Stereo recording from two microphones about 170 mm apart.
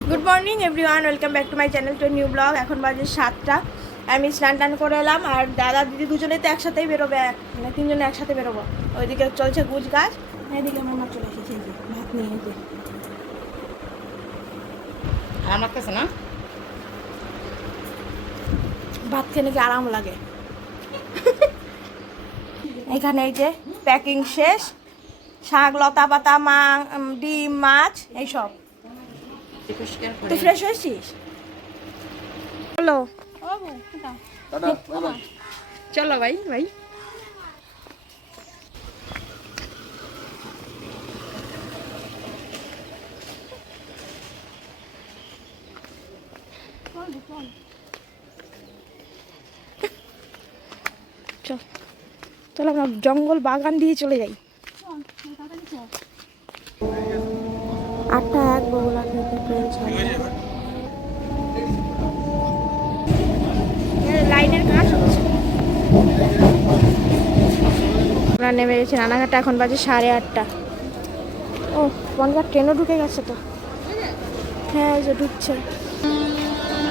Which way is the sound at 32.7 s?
Centre (ahead or behind).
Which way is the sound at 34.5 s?
10° left (ahead or behind).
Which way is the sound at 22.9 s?
10° right (ahead or behind).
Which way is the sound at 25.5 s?
5° right (ahead or behind).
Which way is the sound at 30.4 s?
5° right (ahead or behind).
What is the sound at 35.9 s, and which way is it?
A woman's voice, 50° right (ahead or behind).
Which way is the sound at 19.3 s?
5° right (ahead or behind).